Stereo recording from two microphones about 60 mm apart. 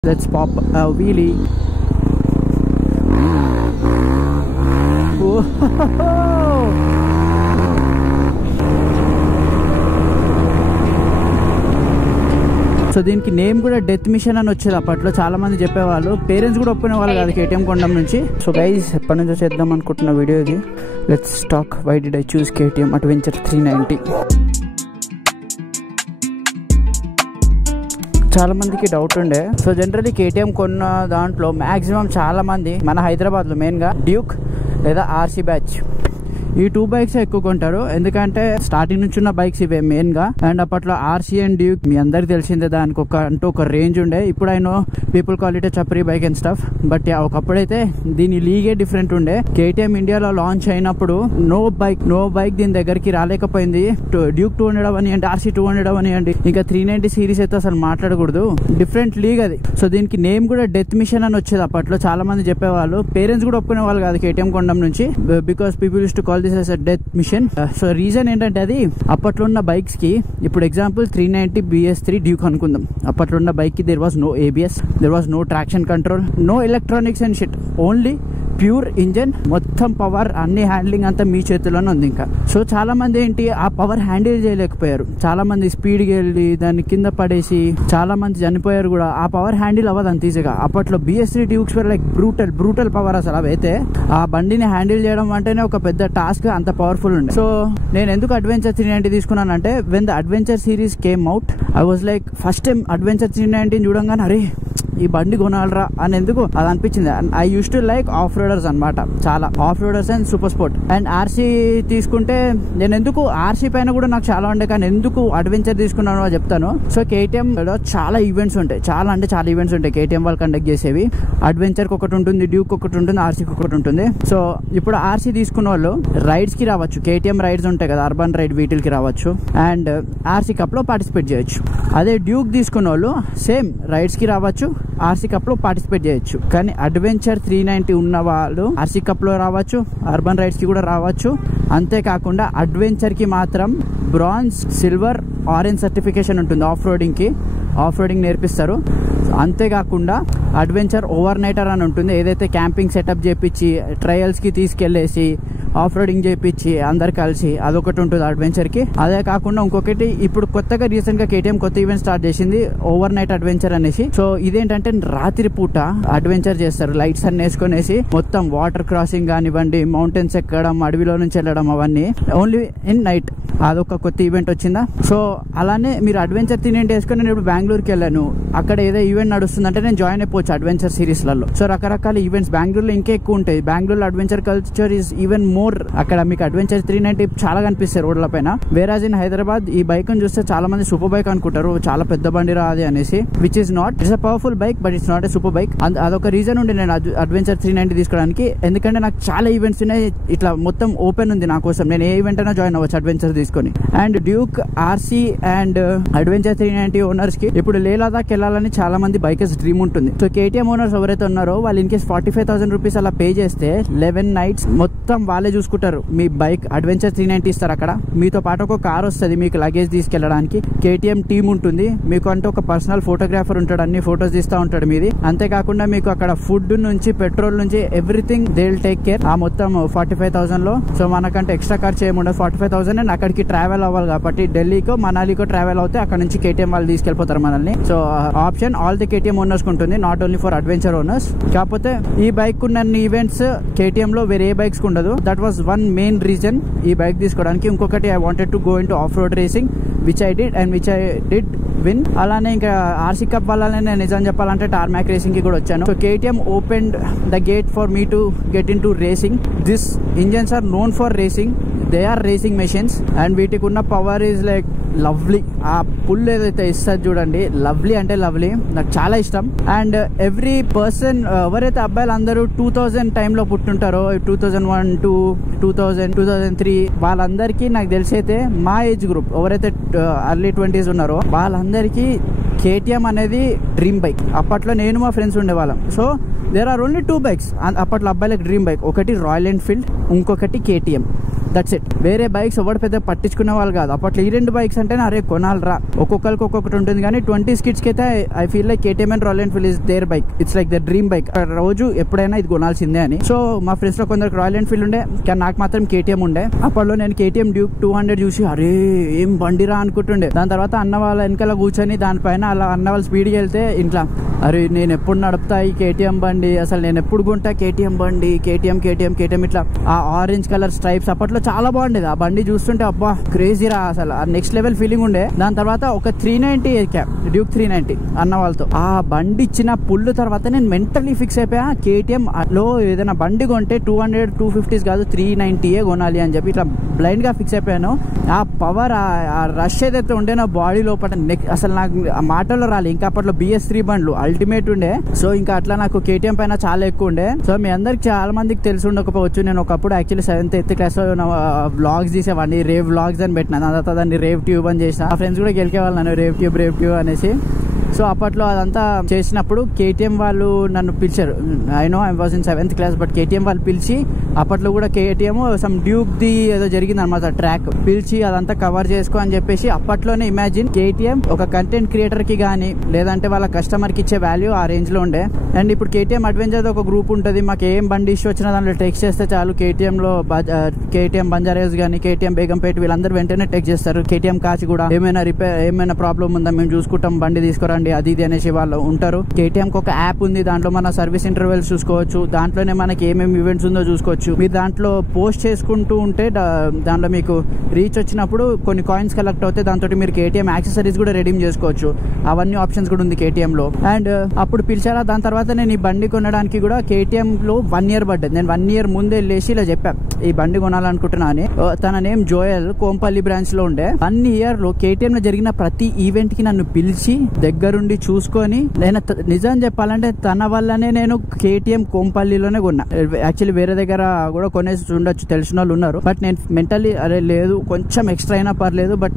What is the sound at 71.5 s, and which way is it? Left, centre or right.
Speech, left.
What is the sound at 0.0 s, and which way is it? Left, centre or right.
Speech, left.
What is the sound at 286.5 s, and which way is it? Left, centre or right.
Speech, left.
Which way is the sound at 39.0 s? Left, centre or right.
Left.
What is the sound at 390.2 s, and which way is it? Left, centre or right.
Speech, left.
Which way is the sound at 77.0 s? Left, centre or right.
Left.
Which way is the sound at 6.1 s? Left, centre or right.
Right.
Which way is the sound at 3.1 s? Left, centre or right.
Right.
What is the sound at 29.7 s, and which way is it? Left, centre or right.
Speech, left.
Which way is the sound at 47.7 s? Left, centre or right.
Left.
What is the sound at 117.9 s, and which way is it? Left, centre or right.
Speech, left.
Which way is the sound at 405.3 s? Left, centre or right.
Left.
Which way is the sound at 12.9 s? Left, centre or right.
Left.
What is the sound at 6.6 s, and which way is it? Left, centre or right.
Vehicle, right.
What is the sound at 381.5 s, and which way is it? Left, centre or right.
Speech, left.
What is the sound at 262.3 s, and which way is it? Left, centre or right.
Speech, left.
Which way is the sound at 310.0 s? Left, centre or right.
Left.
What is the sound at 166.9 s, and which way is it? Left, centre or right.
Speech, left.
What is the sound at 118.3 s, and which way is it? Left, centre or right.
Speech, left.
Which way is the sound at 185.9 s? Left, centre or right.
Left.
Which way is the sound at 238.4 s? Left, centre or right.
Left.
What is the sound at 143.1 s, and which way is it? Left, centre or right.
Speech, left.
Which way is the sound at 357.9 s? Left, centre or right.
Left.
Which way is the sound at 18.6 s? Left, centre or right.
Left.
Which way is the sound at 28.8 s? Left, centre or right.
Centre.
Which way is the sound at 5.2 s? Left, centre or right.
Left.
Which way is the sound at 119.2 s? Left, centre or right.
Left.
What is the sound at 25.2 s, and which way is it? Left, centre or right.
Music, centre.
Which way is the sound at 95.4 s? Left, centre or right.
Left.